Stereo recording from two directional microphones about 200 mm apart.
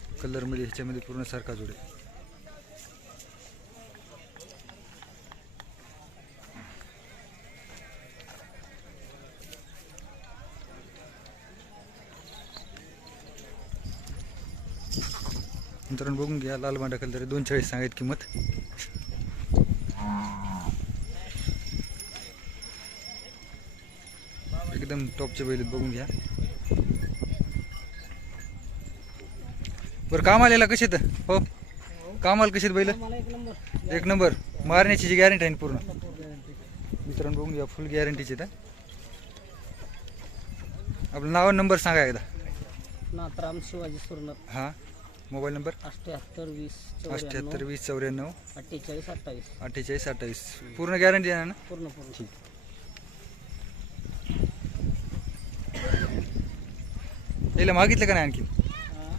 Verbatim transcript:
कलरमध्ये ह्याच्यामध्ये पूर्ण सारखा जोड आहे. मित्रांनो बघून घ्या, लाल मांडा कलर, दोन चाळीस सांगायत किंमत. एकदम टॉपचे बैल बघून घ्या. बरं काम आलेला कसे तर हो कामाला कसे बैल एक नंबर मारण्याची जी गॅरंटी आहे पूर्ण. मित्रांनो बघून घ्या, फुल गॅरंटीचे. तर आपलं नाव नंबर सांगा एकदा. नाथराम शिवाजी सुरनर. हां मोबाईल नंबर अठ्ठ्याहत्तर वीस अठ्ठ्याहत्तर वीस चौऱ्याण्णव अठ्ठेचाळीस अठ्ठावीस अठ्ठेचाळीस अठ्ठावीस. पूर्ण गॅरंटी आहे ना? पूर्ण पूर्ण. ठीक. याला मागितलं का नाही आणखी?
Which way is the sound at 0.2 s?
Centre (ahead or behind).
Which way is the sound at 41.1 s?
5° left (ahead or behind).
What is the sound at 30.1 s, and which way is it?
Speech, centre (ahead or behind).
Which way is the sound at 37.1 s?
15° left (ahead or behind).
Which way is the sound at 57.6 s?
Centre (ahead or behind).